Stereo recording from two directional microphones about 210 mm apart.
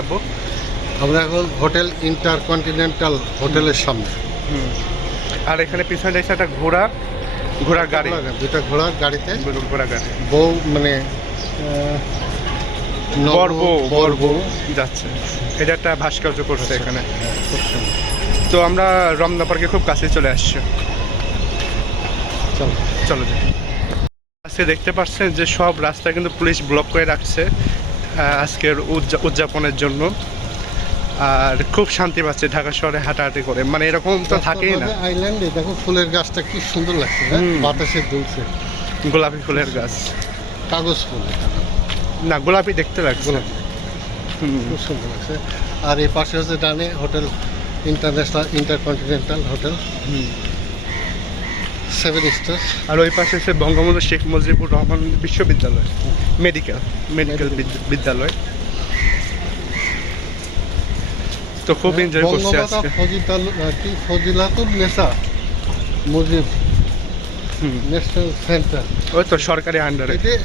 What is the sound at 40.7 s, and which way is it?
Speech, 20° left (ahead or behind).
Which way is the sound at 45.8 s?
10° left (ahead or behind).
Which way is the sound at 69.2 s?
Centre (ahead or behind).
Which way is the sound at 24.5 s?
5° right (ahead or behind).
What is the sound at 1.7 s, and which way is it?
Speech, 20° left (ahead or behind).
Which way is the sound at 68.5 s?
20° left (ahead or behind).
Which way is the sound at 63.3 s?
15° left (ahead or behind).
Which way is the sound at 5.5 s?
5° right (ahead or behind).